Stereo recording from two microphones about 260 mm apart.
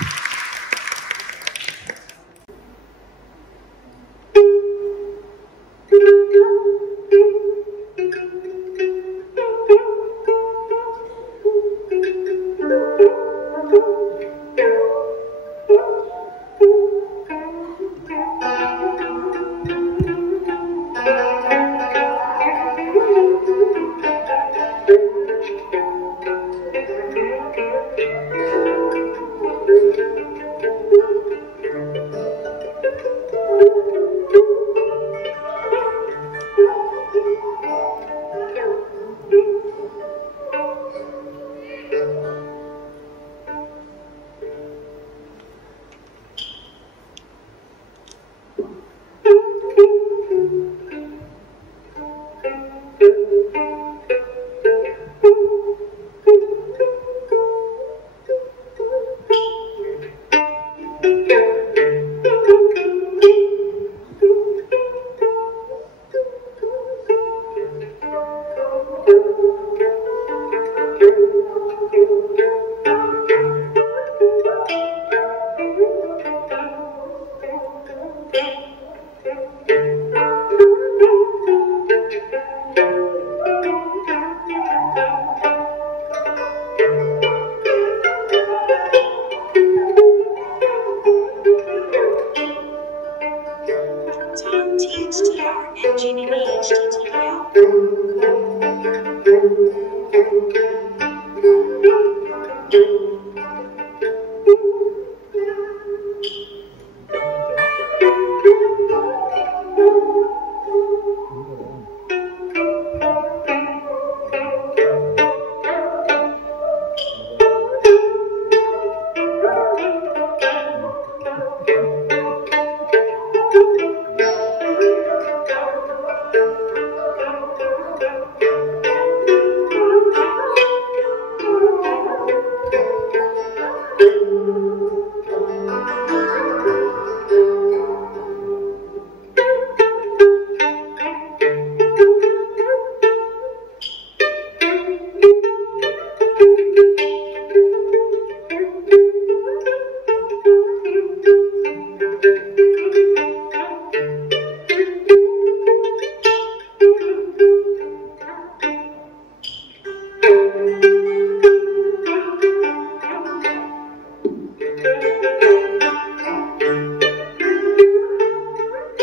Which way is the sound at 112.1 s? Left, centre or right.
Left.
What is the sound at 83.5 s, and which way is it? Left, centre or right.
Music, left.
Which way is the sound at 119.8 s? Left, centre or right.
Left.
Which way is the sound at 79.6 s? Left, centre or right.
Left.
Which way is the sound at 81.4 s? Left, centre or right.
Left.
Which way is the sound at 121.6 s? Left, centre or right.
Left.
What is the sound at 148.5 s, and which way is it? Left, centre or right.
Music, left.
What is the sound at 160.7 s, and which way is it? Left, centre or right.
Music, left.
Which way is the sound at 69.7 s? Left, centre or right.
Left.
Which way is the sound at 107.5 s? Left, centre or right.
Left.